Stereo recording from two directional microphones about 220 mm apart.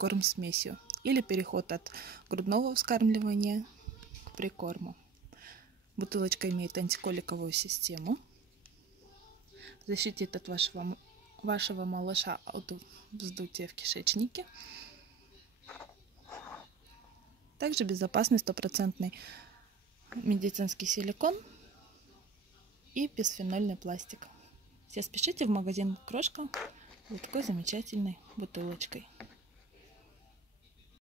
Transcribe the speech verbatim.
корм смесью или переход от грудного вскармливания к прикорму. Бутылочка имеет антиколиковую систему, защитит от вашего, вашего малыша от вздутия в кишечнике. Также безопасный стопроцентный медицинский силикон и бисфенольный пластик. Все спешите в магазин Крошка за такой замечательной бутылочкой.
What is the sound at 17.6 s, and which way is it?
Speech, 50° right (ahead or behind).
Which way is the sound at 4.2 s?
35° right (ahead or behind).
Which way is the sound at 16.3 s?
10° left (ahead or behind).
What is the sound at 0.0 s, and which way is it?
Speech, 45° right (ahead or behind).